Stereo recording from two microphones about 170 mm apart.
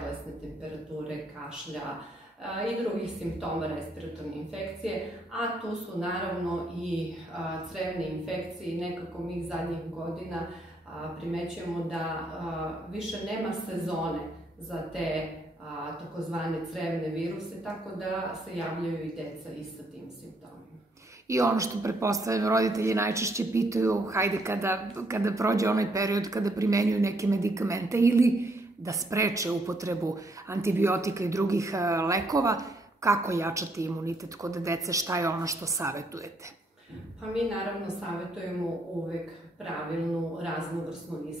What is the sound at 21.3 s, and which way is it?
Speech, 20° right (ahead or behind).